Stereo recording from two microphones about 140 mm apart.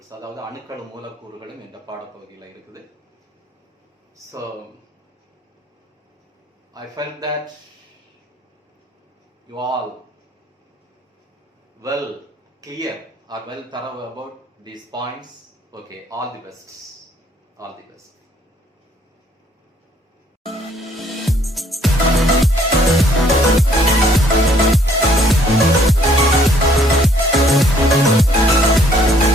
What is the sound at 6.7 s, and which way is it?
Speech, 30° right (ahead or behind).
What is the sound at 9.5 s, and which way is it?
Speech, 35° right (ahead or behind).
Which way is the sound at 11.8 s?
20° right (ahead or behind).